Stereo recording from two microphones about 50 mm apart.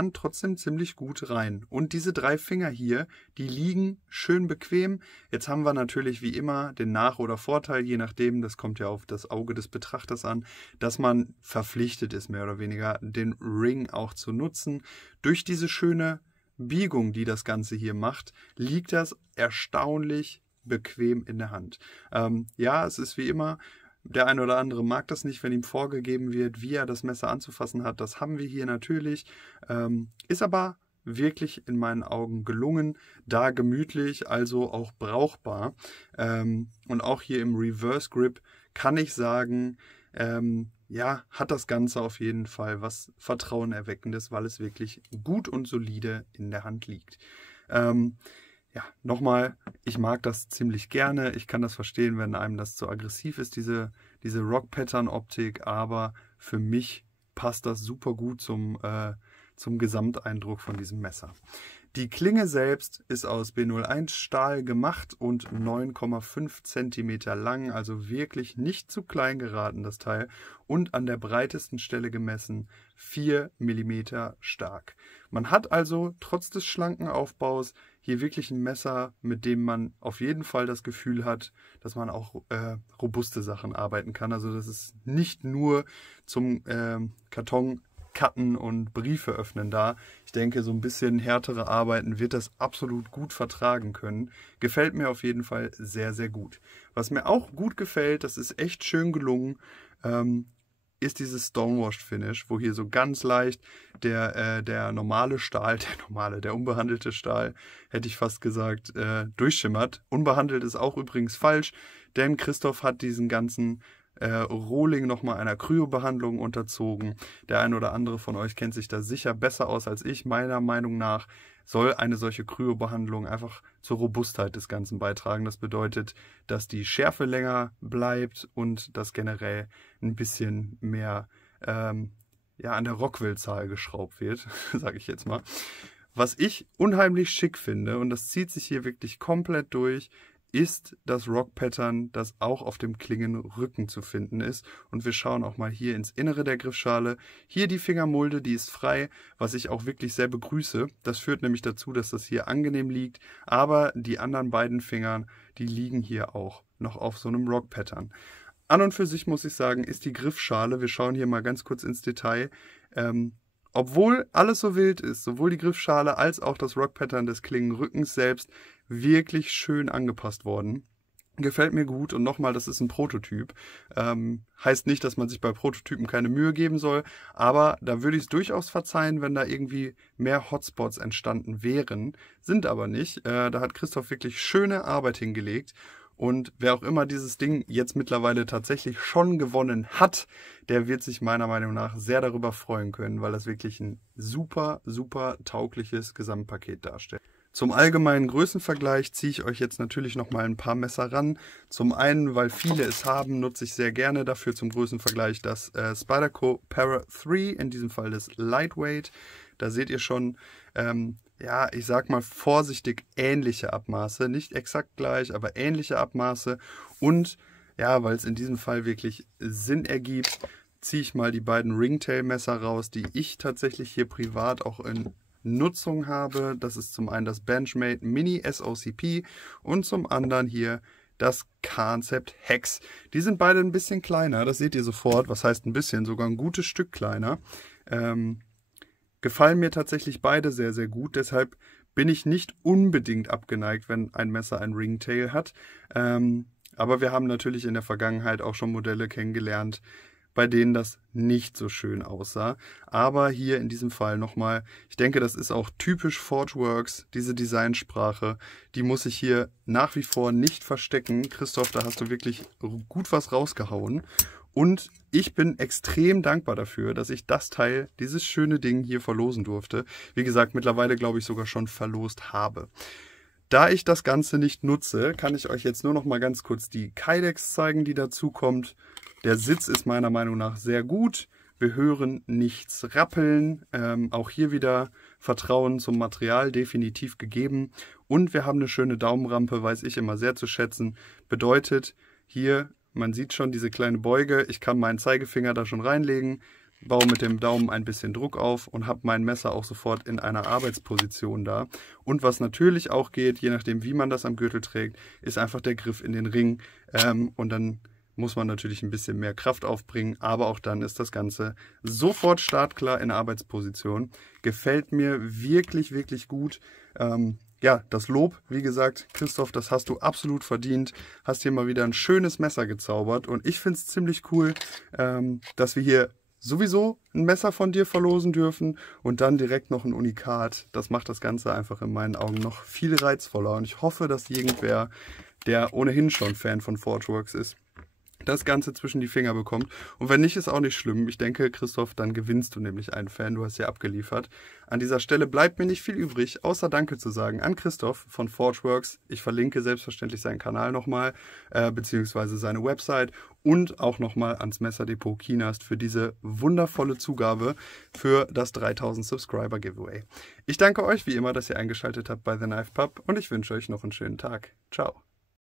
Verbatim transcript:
trotzdem ziemlich gut rein. Und diese drei Finger hier, die liegen schön bequem. Jetzt haben wir natürlich wie immer den Nach- oder Vorteil, je nachdem, das kommt ja auf das Auge des Betrachters an, dass man verpflichtet ist, mehr oder weniger, den Ring auch zu nutzen. Durch diese schöne Biegung, die das Ganze hier macht, liegt das erstaunlich bequem in der Hand. Ähm, ja, es ist wie immer, der eine oder andere mag das nicht, wenn ihm vorgegeben wird, wie er das Messer anzufassen hat. Das haben wir hier natürlich. Ähm, ist aber wirklich in meinen Augen gelungen. Da gemütlich, also auch brauchbar. Ähm, und auch hier im Reverse Grip kann ich sagen, ähm, ja, hat das Ganze auf jeden Fall was Vertrauenerweckendes, weil es wirklich gut und solide in der Hand liegt. Ähm, Ja, nochmal, ich mag das ziemlich gerne. Ich kann das verstehen, wenn einem das zu aggressiv ist, diese, diese Rock-Pattern-Optik. Aber für mich passt das super gut zum, äh, zum Gesamteindruck von diesem Messer. Die Klinge selbst ist aus B null eins Stahl gemacht und neun Komma fünf Zentimeter lang. Also wirklich nicht zu klein geraten, das Teil. Und an der breitesten Stelle gemessen vier Millimeter stark. Man hat also trotz des schlanken Aufbaus hier wirklich ein Messer, mit dem man auf jeden Fall das Gefühl hat, dass man auch äh, robuste Sachen arbeiten kann. Also das ist nicht nur zum äh, Karton cutten und Briefe öffnen da. Ich denke, so ein bisschen härtere Arbeiten wird das absolut gut vertragen können. Gefällt mir auf jeden Fall sehr, sehr gut. Was mir auch gut gefällt, das ist echt schön gelungen, ähm, ist dieses Stonewashed Finish, wo hier so ganz leicht der, äh, der normale Stahl, der normale, der unbehandelte Stahl, hätte ich fast gesagt, äh, durchschimmert. Unbehandelt ist auch übrigens falsch, denn Christoph hat diesen ganzen äh, Rohling nochmal einer Kryobehandlung unterzogen. Der ein oder andere von euch kennt sich da sicher besser aus als ich. Meiner Meinung nach soll eine solche Kryobehandlung einfach zur Robustheit des Ganzen beitragen. Das bedeutet, dass die Schärfe länger bleibt und dass generell ein bisschen mehr ähm, ja, an der Rockwell-Zahl geschraubt wird, sage ich jetzt mal. Was ich unheimlich schick finde, und das zieht sich hier wirklich komplett durch, ist das Rock-Pattern, das auch auf dem Klingenrücken zu finden ist. Und wir schauen auch mal hier ins Innere der Griffschale. Hier die Fingermulde, die ist frei, was ich auch wirklich sehr begrüße. Das führt nämlich dazu, dass das hier angenehm liegt. Aber die anderen beiden Fingern, die liegen hier auch noch auf so einem Rock-Pattern. An und für sich muss ich sagen, ist die Griffschale, wir schauen hier mal ganz kurz ins Detail, ähm, obwohl alles so wild ist, sowohl die Griffschale als auch das Rock-Pattern des Klingenrückens selbst, wirklich schön angepasst worden. Gefällt mir gut und nochmal, das ist ein Prototyp. Ähm, heißt nicht, dass man sich bei Prototypen keine Mühe geben soll, aber da würde ich es durchaus verzeihen, wenn da irgendwie mehr Hotspots entstanden wären. Sind aber nicht. Äh, da hat Christoph wirklich schöne Arbeit hingelegt Und wer auch immer dieses Ding jetzt mittlerweile tatsächlich schon gewonnen hat, der wird sich meiner Meinung nach sehr darüber freuen können, weil das wirklich ein super, super taugliches Gesamtpaket darstellt. Zum allgemeinen Größenvergleich ziehe ich euch jetzt natürlich nochmal ein paar Messer ran. Zum einen, weil viele es haben, nutze ich sehr gerne dafür zum Größenvergleich das äh, Spyderco Para drei, in diesem Fall das Lightweight. Da seht ihr schon, ähm, ja, ich sag mal vorsichtig ähnliche Abmaße. Nicht exakt gleich, aber ähnliche Abmaße. Und ja, weil es in diesem Fall wirklich Sinn ergibt, ziehe ich mal die beiden Ringtail-Messer raus, die ich tatsächlich hier privat auch in Nutzung habe. Das ist zum einen das Benchmade Mini S O C P und zum anderen hier das Concept Hex. Die sind beide ein bisschen kleiner, das seht ihr sofort. Was heißt ein bisschen? Sogar ein gutes Stück kleiner. Ähm, gefallen mir tatsächlich beide sehr, sehr gut. Deshalb bin ich nicht unbedingt abgeneigt, wenn ein Messer ein Ringtail hat. Ähm, aber wir haben natürlich in der Vergangenheit auch schon Modelle kennengelernt, bei denen das nicht so schön aussah. Aber hier in diesem Fall nochmal, ich denke, das ist auch typisch Forgeworks, diese Designsprache, die muss ich hier nach wie vor nicht verstecken. Christoph, da hast du wirklich gut was rausgehauen. Und ich bin extrem dankbar dafür, dass ich das Teil, dieses schöne Ding hier verlosen durfte. Wie gesagt, mittlerweile glaube ich sogar schon verlost habe. Da ich das Ganze nicht nutze, kann ich euch jetzt nur noch mal ganz kurz die Kydex zeigen, die dazu kommt. Der Sitz ist meiner Meinung nach sehr gut. Wir hören nichts rappeln. Ähm, auch hier wieder Vertrauen zum Material definitiv gegeben. Und wir haben eine schöne Daumenrampe, weiß ich immer sehr zu schätzen. Bedeutet hier, man sieht schon diese kleine Beuge. Ich kann meinen Zeigefinger da schon reinlegen, baue mit dem Daumen ein bisschen Druck auf und habe mein Messer auch sofort in einer Arbeitsposition da. Und was natürlich auch geht, je nachdem wie man das am Gürtel trägt, ist einfach der Griff in den Ring. Ähm, und dann muss man natürlich ein bisschen mehr Kraft aufbringen, aber auch dann ist das Ganze sofort startklar in Arbeitsposition. Gefällt mir wirklich, wirklich gut. Ähm, ja, das Lob, wie gesagt, Christoph, das hast du absolut verdient. Hast hier mal wieder ein schönes Messer gezaubert und ich finde es ziemlich cool, ähm, dass wir hier sowieso ein Messer von dir verlosen dürfen und dann direkt noch ein Unikat. Das macht das Ganze einfach in meinen Augen noch viel reizvoller und ich hoffe, dass irgendwer, der ohnehin schon Fan von Forgeworks ist, das Ganze zwischen die Finger bekommt. Und wenn nicht, ist auch nicht schlimm. Ich denke, Christoph, dann gewinnst du nämlich einen Fan. Du hast ja abgeliefert. An dieser Stelle bleibt mir nicht viel übrig, außer Danke zu sagen an Christoph von Forgeworks. Ich verlinke selbstverständlich seinen Kanal nochmal, äh, beziehungsweise seine Website und auch nochmal ans Messerdepot Kinast für diese wundervolle Zugabe für das dreitausend Subscriber Giveaway. Ich danke euch wie immer, dass ihr eingeschaltet habt bei The Knife Pub und ich wünsche euch noch einen schönen Tag. Ciao.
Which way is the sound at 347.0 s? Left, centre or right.
Right.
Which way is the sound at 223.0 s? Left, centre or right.
Right.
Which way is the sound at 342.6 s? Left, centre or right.
Right.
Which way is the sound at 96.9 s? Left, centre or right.
Right.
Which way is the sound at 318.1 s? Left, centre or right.
Right.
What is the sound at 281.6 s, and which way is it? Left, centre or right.
Speech, right.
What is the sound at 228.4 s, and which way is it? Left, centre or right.
Speech, centre.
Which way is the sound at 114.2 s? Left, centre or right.
Centre.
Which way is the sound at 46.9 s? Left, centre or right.
Right.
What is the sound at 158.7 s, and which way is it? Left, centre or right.
Speech, right.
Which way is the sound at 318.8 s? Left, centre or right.
Right.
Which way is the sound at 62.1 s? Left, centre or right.
Right.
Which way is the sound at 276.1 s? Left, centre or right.
Right.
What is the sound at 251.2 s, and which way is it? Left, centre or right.
Speech, right.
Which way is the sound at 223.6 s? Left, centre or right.
Right.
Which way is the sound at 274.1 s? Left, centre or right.
Centre.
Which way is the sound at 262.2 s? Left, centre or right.
Centre.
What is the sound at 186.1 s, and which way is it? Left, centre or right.
Speech, centre.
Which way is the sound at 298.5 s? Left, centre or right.
Centre.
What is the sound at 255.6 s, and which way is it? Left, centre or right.
Speech, centre.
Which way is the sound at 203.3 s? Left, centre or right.
Centre.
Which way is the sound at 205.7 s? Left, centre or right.
Centre.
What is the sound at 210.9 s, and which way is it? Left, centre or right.
Speech, right.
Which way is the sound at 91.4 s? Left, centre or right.
Left.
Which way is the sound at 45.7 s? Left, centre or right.
Right.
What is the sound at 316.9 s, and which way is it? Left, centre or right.
Speech, right.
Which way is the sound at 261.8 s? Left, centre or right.
Centre.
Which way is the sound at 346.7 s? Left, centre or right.
Right.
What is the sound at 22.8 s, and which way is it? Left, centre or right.
Speech, centre.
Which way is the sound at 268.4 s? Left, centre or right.
Centre.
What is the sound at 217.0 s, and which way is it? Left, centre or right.
Speech, right.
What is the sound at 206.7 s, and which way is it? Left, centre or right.
Speech, right.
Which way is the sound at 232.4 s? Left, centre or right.
Centre.